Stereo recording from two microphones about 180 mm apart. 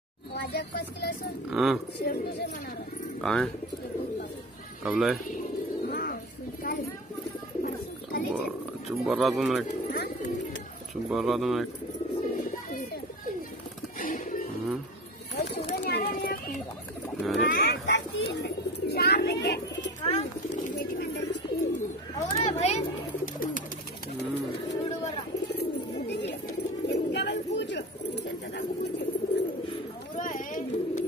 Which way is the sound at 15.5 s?
55° left (ahead or behind).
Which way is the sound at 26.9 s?
70° left (ahead or behind).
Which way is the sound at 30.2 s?
45° left (ahead or behind).